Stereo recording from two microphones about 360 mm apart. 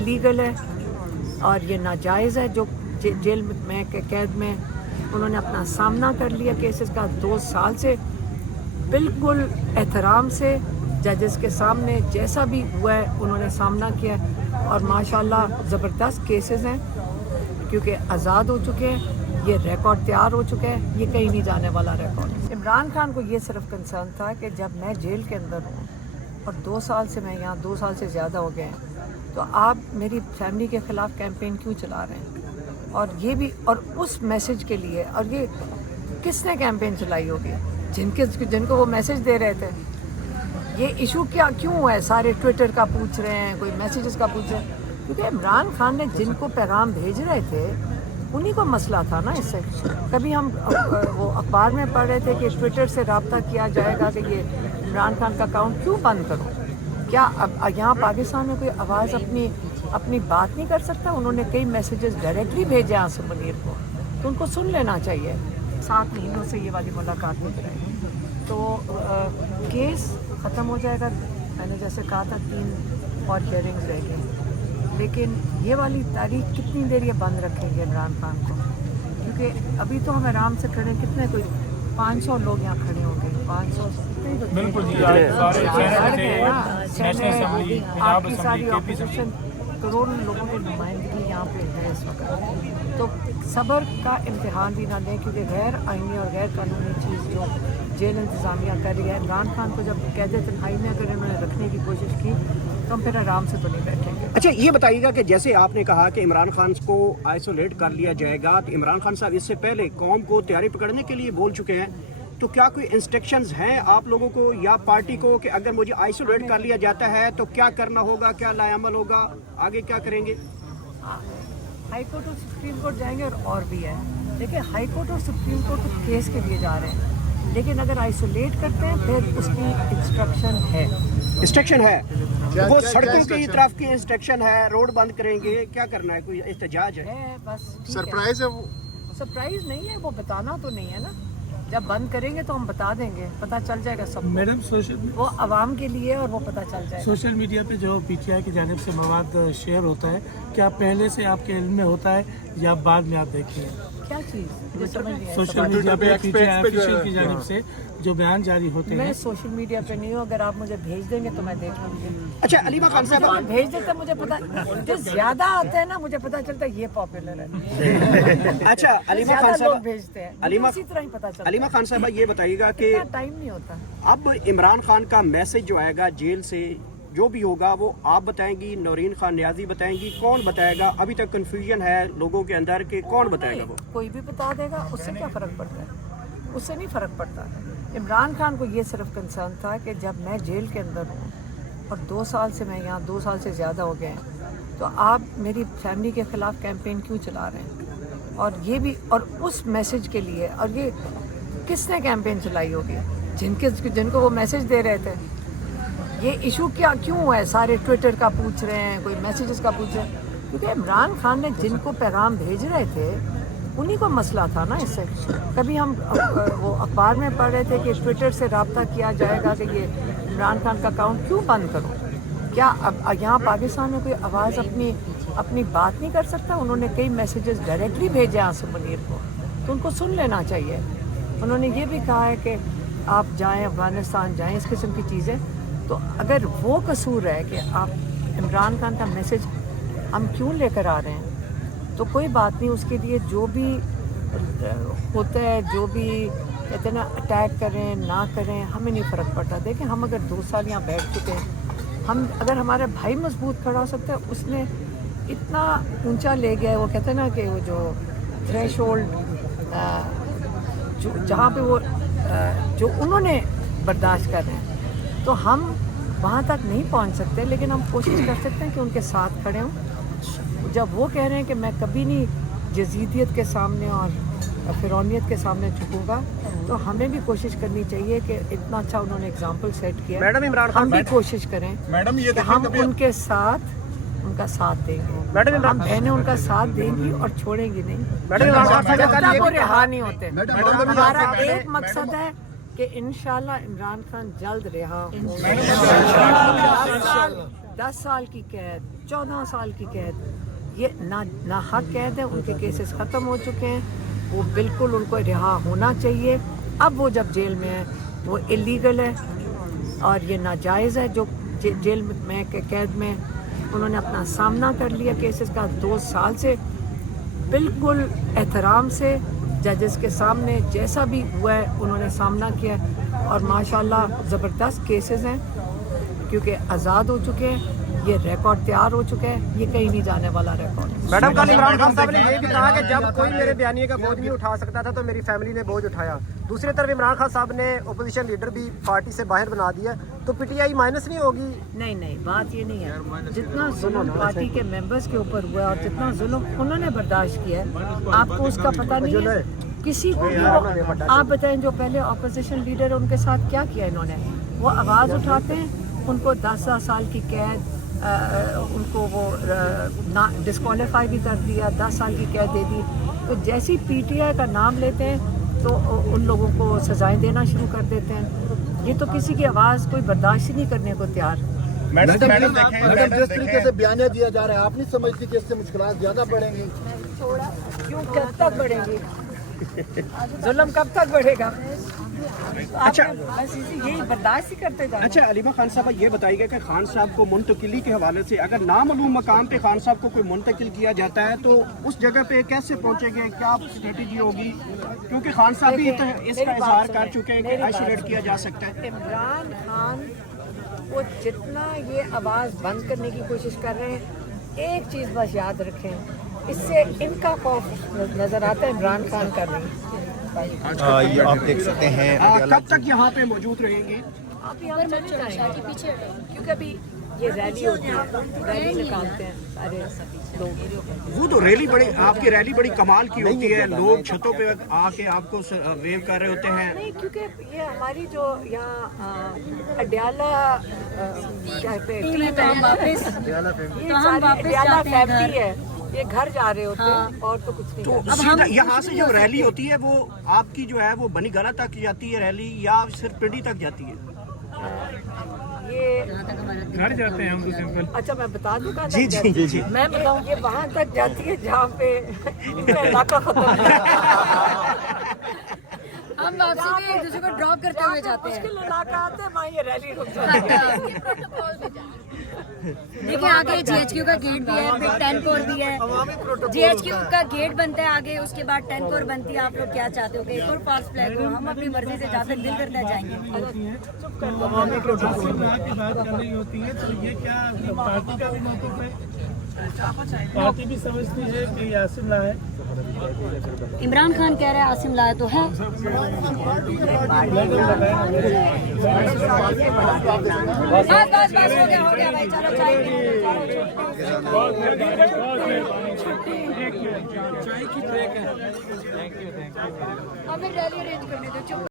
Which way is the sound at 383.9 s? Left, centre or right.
Left.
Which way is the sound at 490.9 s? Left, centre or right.
Left.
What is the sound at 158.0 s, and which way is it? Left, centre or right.
Speech, left.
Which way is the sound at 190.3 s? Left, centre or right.
Centre.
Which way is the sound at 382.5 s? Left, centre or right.
Left.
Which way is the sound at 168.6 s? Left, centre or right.
Left.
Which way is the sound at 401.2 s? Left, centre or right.
Left.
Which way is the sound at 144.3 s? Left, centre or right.
Left.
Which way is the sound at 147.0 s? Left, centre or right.
Left.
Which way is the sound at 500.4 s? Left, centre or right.
Left.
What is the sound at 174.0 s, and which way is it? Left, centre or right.
Speech, left.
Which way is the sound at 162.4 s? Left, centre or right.
Centre.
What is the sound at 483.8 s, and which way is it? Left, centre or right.
Speech, left.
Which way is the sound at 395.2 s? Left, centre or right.
Left.